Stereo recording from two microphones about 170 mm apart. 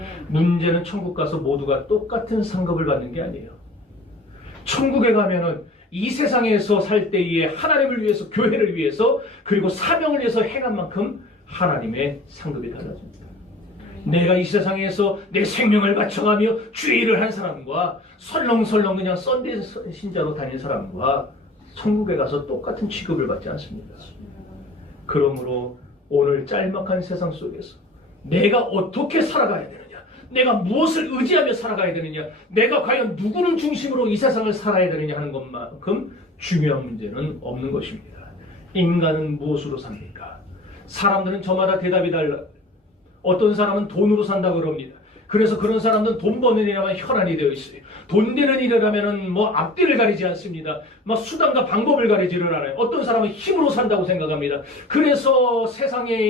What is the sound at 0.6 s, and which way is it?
Speech, 35° left (ahead or behind).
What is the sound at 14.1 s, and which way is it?
Speech, 35° left (ahead or behind).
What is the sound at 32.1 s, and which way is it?
A man's voice, 35° left (ahead or behind).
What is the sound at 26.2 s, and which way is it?
A man's voice, 35° left (ahead or behind).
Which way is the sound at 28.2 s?
35° left (ahead or behind).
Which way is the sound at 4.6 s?
35° left (ahead or behind).